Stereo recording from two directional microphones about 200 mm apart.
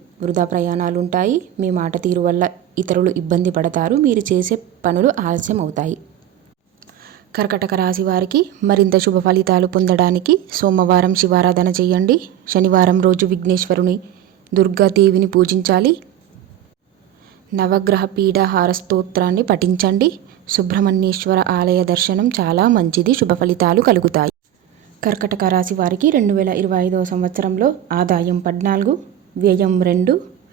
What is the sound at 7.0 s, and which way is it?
A woman's voice, 50° right (ahead or behind).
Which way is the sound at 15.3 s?
45° right (ahead or behind).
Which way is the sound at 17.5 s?
45° right (ahead or behind).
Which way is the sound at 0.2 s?
40° right (ahead or behind).